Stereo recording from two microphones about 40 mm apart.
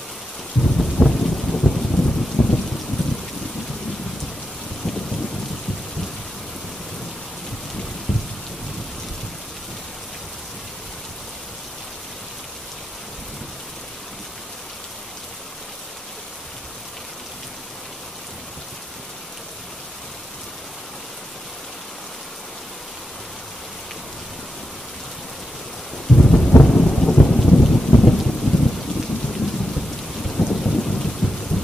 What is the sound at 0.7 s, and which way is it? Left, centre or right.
Rain, centre.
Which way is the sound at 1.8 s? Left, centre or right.
Centre.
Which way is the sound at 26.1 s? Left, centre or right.
Centre.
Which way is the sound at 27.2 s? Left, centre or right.
Centre.